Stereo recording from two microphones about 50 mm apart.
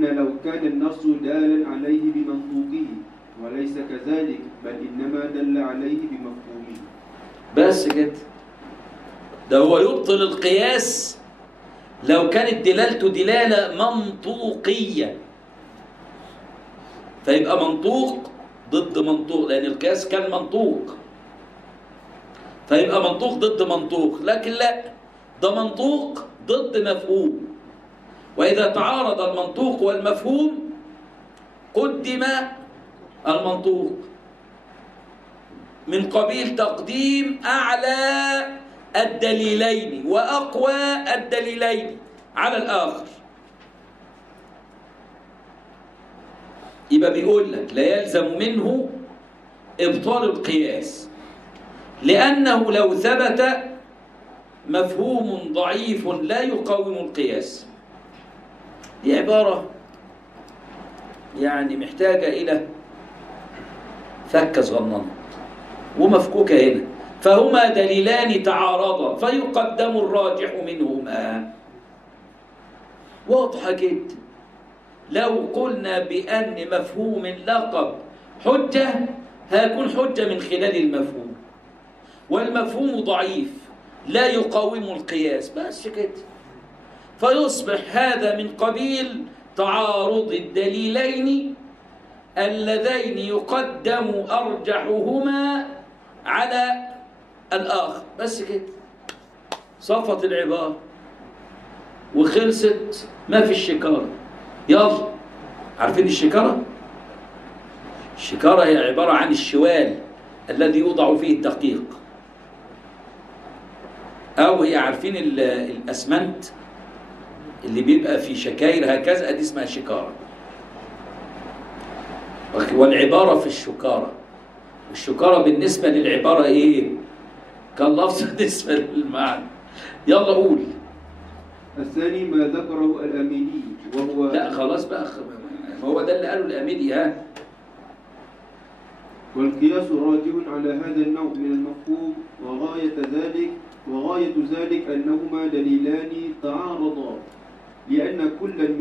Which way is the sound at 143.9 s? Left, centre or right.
Left.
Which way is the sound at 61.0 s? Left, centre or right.
Left.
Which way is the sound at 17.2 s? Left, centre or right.
Centre.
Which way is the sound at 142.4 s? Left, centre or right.
Left.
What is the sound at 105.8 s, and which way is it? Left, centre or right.
A man's voice, centre.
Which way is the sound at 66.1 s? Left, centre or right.
Centre.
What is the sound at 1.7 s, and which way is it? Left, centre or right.
A man's voice, centre.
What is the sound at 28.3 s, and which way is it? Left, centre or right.
A man's voice, centre.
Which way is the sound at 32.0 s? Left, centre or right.
Centre.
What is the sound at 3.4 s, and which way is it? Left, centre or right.
A man's voice, centre.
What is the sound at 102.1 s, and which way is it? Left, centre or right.
A man's voice, centre.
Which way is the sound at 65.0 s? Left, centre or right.
Left.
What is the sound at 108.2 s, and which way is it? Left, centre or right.
A man's voice, centre.